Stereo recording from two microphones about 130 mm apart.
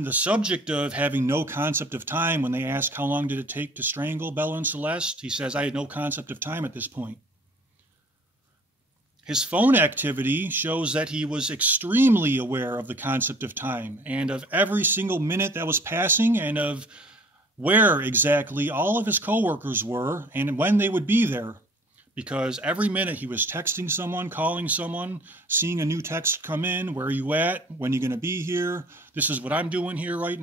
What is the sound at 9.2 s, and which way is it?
Speech, 5° right (ahead or behind).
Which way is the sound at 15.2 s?
20° right (ahead or behind).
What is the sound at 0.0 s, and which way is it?
Speech, 10° right (ahead or behind).